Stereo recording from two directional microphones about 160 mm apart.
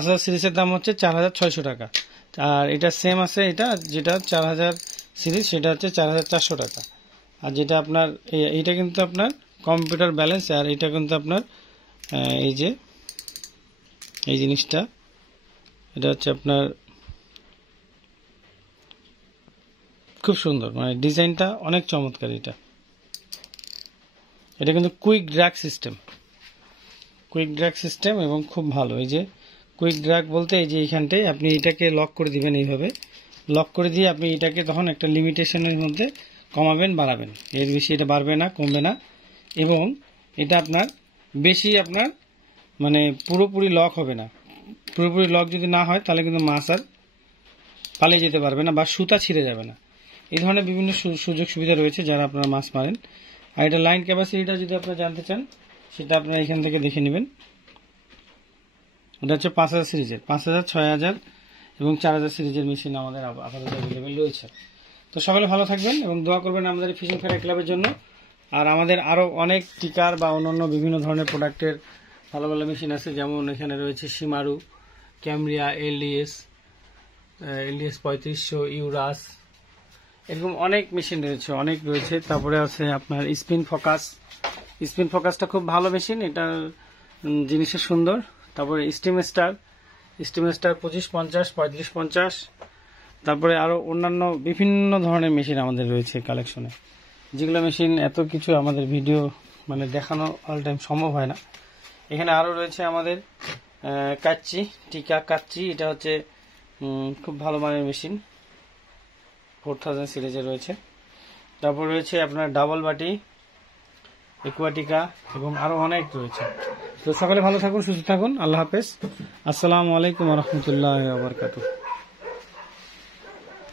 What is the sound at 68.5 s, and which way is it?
Speech, 90° right.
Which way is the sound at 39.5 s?
65° right (ahead or behind).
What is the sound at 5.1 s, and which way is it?
Speech, 35° right (ahead or behind).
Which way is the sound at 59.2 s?
35° right (ahead or behind).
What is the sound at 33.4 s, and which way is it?
Speech, 45° right (ahead or behind).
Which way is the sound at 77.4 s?
20° left (ahead or behind).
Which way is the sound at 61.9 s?
40° right (ahead or behind).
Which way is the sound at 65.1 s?
60° right (ahead or behind).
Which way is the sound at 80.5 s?
Centre (ahead or behind).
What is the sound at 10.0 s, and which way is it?
Speech, 40° right (ahead or behind).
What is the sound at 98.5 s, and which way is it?
Speech, 25° left (ahead or behind).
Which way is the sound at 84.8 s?
5° left (ahead or behind).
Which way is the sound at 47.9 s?
55° right (ahead or behind).